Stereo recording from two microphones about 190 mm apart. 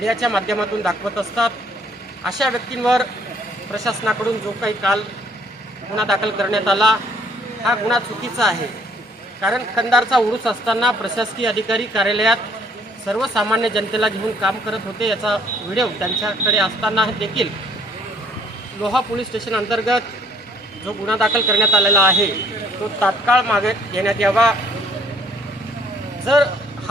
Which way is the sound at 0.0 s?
Centre (ahead or behind).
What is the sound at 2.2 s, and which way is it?
Speech, centre (ahead or behind).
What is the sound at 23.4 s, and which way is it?
Speech, centre (ahead or behind).